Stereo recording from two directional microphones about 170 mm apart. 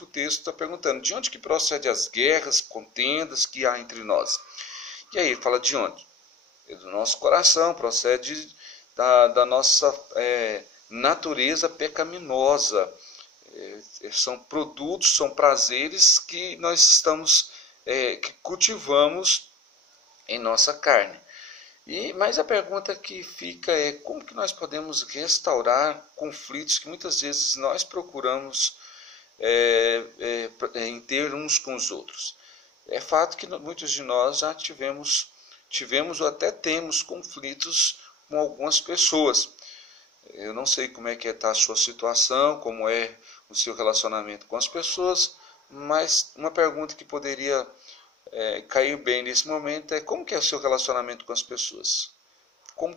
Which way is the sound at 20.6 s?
40° right (ahead or behind).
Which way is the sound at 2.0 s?
40° right (ahead or behind).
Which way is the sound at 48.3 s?
35° right (ahead or behind).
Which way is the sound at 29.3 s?
40° right (ahead or behind).